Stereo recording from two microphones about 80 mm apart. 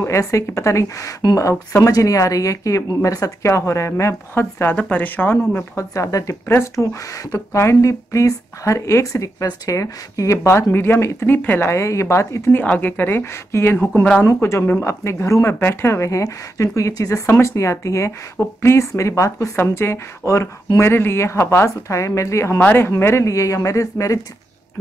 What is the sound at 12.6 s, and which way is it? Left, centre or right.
A woman's voice, centre.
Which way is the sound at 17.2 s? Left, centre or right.
Left.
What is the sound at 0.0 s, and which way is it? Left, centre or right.
A woman's voice, left.